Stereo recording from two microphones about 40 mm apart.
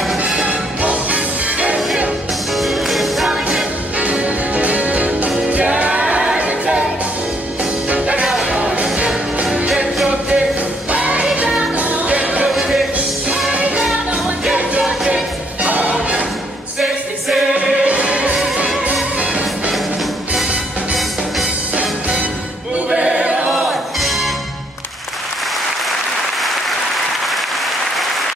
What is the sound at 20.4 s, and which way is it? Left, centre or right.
Music, right.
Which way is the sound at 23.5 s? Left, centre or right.
Centre.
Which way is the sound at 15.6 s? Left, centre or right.
Right.